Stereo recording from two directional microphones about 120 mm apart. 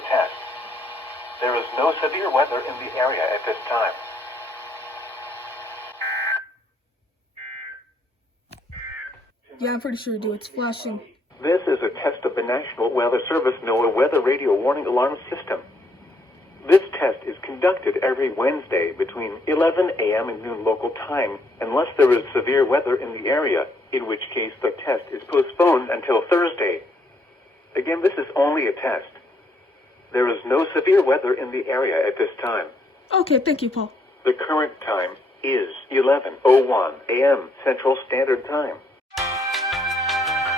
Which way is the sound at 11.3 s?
30° left (ahead or behind).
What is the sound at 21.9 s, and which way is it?
Speech, 15° left (ahead or behind).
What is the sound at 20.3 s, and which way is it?
Speech, 25° left (ahead or behind).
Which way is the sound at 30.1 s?
25° left (ahead or behind).